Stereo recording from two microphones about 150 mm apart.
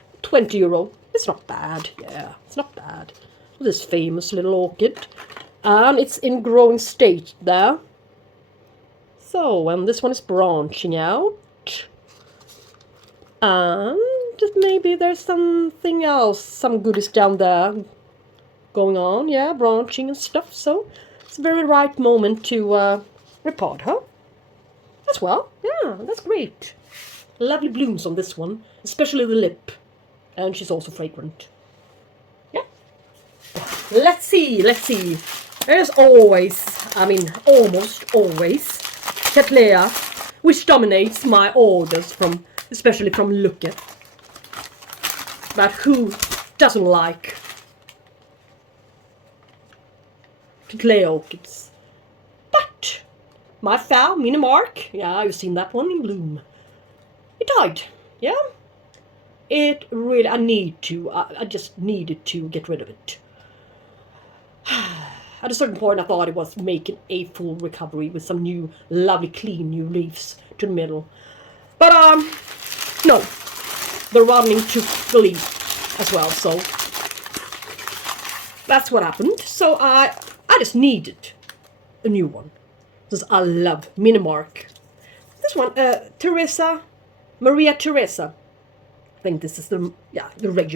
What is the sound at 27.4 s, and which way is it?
Speech, 40° right (ahead or behind).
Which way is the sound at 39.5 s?
90° right.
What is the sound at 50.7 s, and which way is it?
Speech, 75° right (ahead or behind).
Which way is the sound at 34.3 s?
90° right.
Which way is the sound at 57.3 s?
45° right (ahead or behind).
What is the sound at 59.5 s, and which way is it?
Speech, 50° right (ahead or behind).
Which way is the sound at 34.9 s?
75° right (ahead or behind).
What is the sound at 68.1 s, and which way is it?
Speech, 45° right (ahead or behind).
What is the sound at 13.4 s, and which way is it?
Speech, 35° right (ahead or behind).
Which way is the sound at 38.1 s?
20° right (ahead or behind).